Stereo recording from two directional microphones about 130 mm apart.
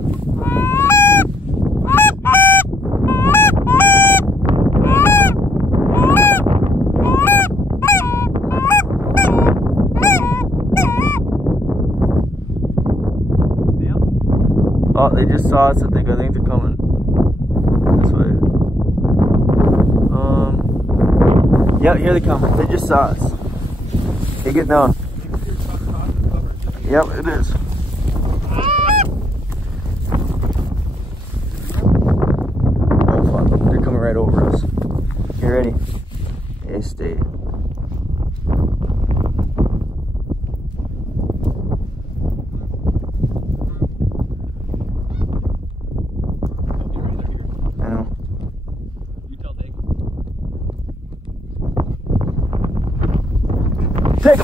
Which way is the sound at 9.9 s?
20° left (ahead or behind).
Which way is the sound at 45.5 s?
40° right (ahead or behind).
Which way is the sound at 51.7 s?
45° right (ahead or behind).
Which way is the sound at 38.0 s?
45° right (ahead or behind).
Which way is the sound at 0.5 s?
15° left (ahead or behind).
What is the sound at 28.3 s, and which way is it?
Goose, 40° right (ahead or behind).